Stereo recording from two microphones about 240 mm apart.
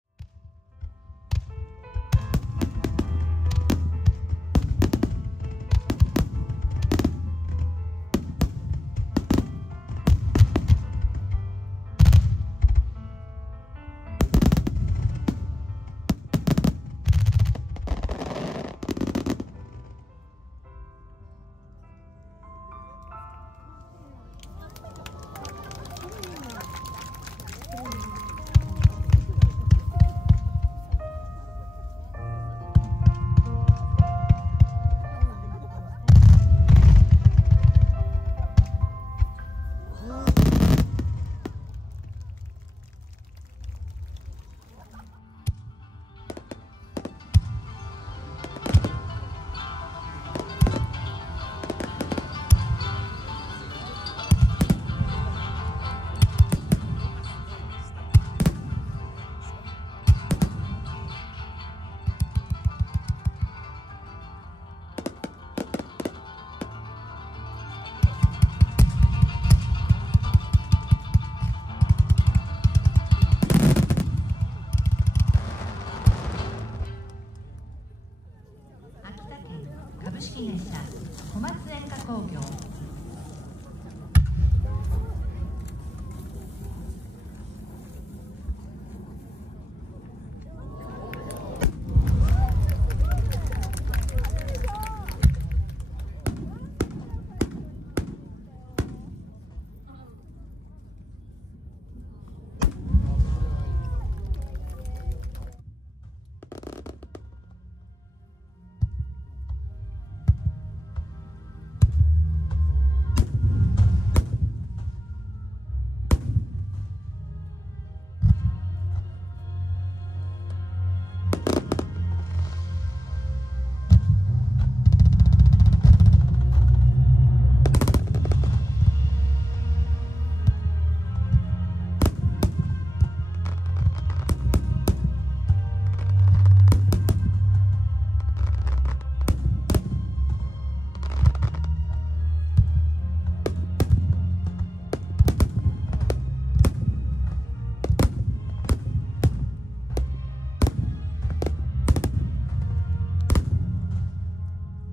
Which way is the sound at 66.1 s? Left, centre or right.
Centre.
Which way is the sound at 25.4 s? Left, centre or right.
Right.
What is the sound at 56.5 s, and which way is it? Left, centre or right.
Music, centre.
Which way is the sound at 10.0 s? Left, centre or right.
Centre.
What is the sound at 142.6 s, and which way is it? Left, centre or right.
Music, centre.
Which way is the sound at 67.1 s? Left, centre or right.
Centre.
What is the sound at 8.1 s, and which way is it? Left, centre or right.
Music, centre.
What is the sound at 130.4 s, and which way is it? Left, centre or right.
Music, centre.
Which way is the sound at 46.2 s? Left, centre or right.
Centre.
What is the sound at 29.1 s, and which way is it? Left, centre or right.
Music, centre.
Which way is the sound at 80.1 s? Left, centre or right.
Centre.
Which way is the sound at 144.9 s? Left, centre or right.
Centre.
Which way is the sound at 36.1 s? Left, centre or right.
Centre.